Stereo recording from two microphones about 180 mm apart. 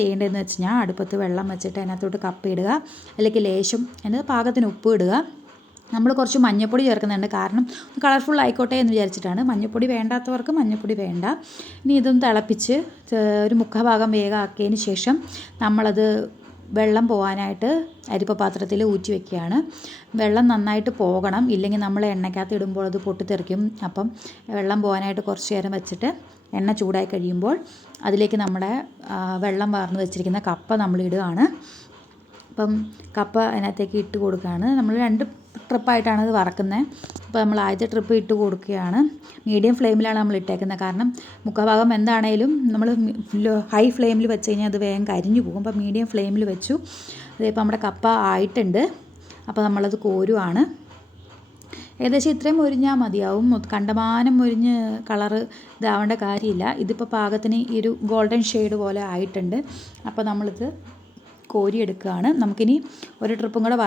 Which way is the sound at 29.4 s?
5° left (ahead or behind).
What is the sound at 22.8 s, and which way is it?
Speech, 15° right (ahead or behind).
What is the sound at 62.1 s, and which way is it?
A woman's voice, centre (ahead or behind).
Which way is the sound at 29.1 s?
15° right (ahead or behind).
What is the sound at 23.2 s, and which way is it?
A woman's voice, 5° left (ahead or behind).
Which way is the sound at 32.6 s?
10° left (ahead or behind).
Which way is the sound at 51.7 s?
10° left (ahead or behind).